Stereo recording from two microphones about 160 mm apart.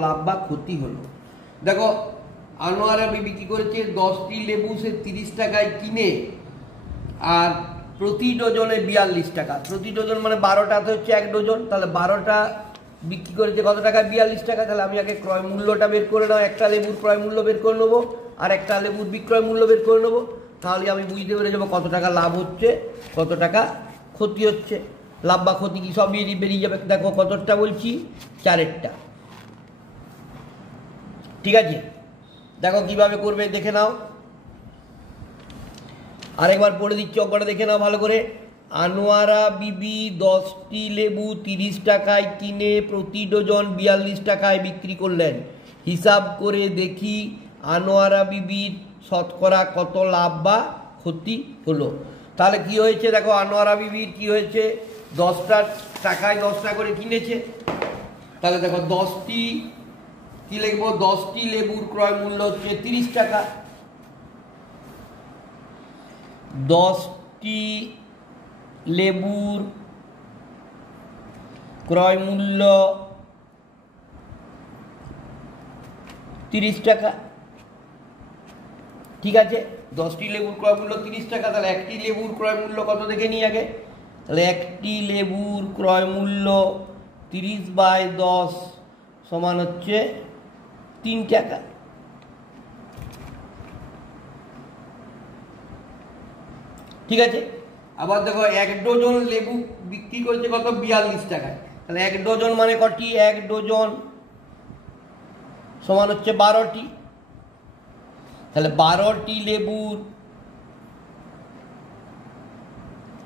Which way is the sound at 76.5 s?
35° left (ahead or behind).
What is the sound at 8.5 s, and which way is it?
A man's voice, 15° left (ahead or behind).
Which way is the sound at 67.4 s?
35° left (ahead or behind).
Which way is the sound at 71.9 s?
35° left (ahead or behind).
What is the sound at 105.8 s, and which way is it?
A man's voice, 25° left (ahead or behind).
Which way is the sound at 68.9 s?
35° left (ahead or behind).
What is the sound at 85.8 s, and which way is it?
Speech, 25° left (ahead or behind).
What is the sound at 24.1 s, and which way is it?
Mantra, 25° left (ahead or behind).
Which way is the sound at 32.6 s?
25° left (ahead or behind).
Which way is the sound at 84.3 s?
25° left (ahead or behind).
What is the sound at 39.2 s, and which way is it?
Mantra, 30° left (ahead or behind).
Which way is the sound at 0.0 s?
10° left (ahead or behind).